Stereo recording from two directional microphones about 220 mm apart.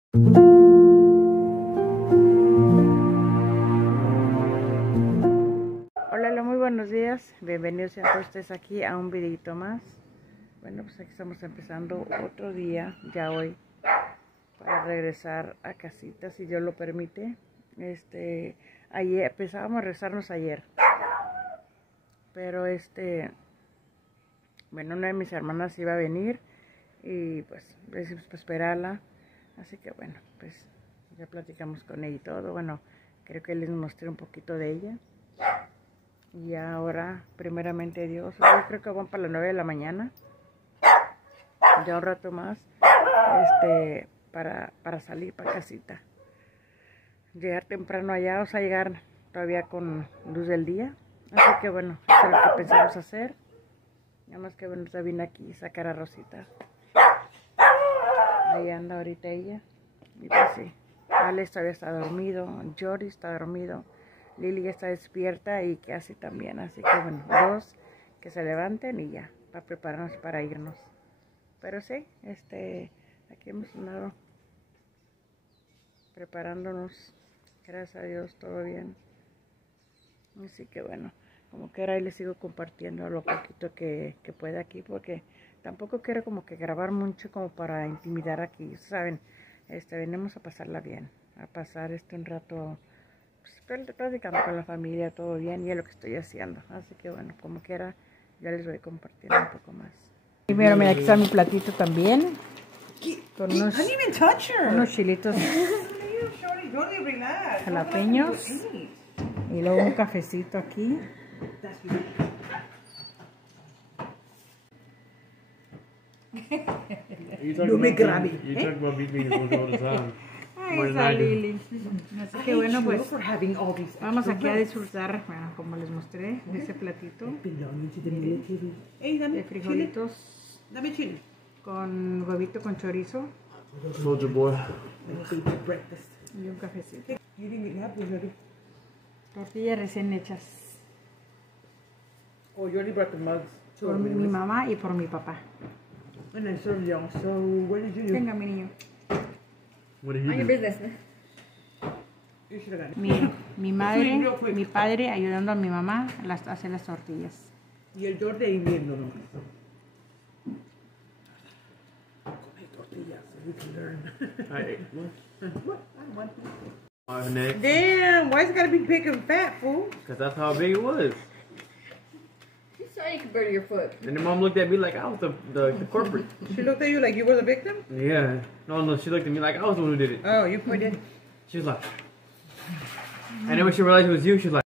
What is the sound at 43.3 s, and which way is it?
Speech, 10° left (ahead or behind).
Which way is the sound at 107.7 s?
10° left (ahead or behind).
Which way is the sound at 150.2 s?
40° left (ahead or behind).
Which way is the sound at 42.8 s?
30° left (ahead or behind).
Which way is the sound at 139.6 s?
10° right (ahead or behind).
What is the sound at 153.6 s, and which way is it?
A woman's voice, centre (ahead or behind).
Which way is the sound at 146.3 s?
50° left (ahead or behind).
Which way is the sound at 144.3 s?
10° right (ahead or behind).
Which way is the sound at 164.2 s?
50° left (ahead or behind).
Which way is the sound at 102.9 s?
20° left (ahead or behind).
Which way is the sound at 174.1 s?
5° left (ahead or behind).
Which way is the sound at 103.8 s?
40° left (ahead or behind).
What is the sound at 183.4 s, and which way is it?
Speech, 10° left (ahead or behind).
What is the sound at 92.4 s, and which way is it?
Speech, 5° left (ahead or behind).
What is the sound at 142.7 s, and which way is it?
Speech, 45° left (ahead or behind).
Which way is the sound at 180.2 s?
50° left (ahead or behind).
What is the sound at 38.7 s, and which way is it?
Speech, 15° left (ahead or behind).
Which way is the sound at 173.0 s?
40° left (ahead or behind).